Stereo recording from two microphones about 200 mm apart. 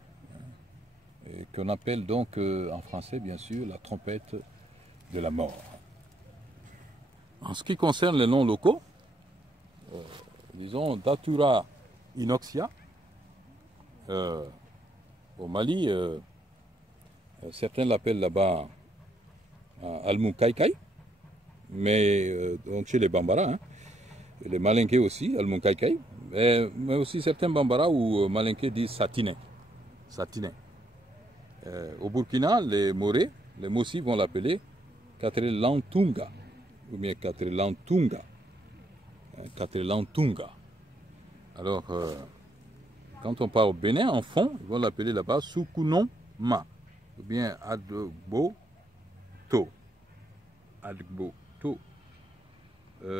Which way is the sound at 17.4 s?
25° right (ahead or behind).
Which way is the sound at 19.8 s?
30° right (ahead or behind).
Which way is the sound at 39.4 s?
30° right (ahead or behind).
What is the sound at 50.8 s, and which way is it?
Speech, 10° right (ahead or behind).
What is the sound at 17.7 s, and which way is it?
Speech, 30° right (ahead or behind).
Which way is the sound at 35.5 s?
30° right (ahead or behind).